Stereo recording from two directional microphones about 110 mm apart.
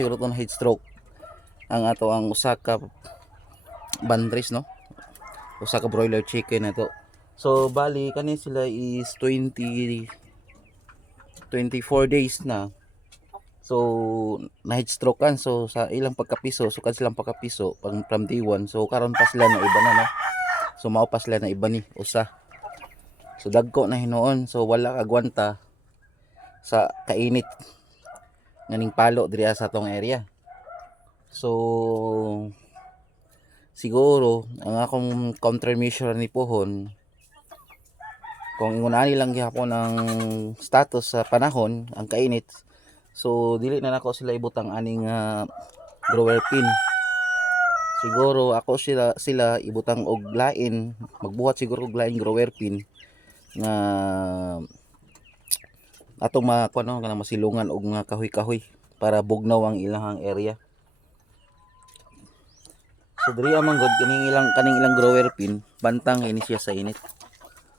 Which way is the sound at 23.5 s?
15° left (ahead or behind).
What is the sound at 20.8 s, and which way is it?
Speech, 20° left (ahead or behind).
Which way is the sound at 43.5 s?
5° left (ahead or behind).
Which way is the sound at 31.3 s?
15° left (ahead or behind).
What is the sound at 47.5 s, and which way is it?
Speech, 10° left (ahead or behind).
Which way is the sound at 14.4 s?
25° left (ahead or behind).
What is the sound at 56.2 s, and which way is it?
A man's voice, 20° left (ahead or behind).